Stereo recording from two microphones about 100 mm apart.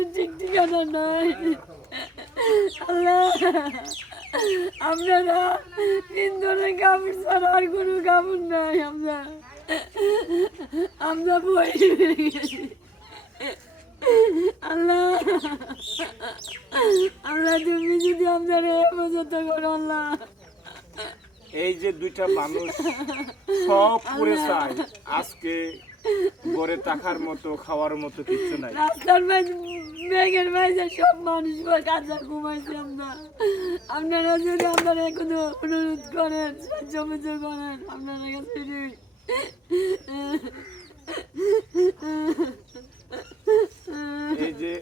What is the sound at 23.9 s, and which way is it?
Speech, 45° left (ahead or behind).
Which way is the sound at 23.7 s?
30° left (ahead or behind).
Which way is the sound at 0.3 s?
50° left (ahead or behind).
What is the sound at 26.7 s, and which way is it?
Speech, 40° left (ahead or behind).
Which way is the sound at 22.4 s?
35° left (ahead or behind).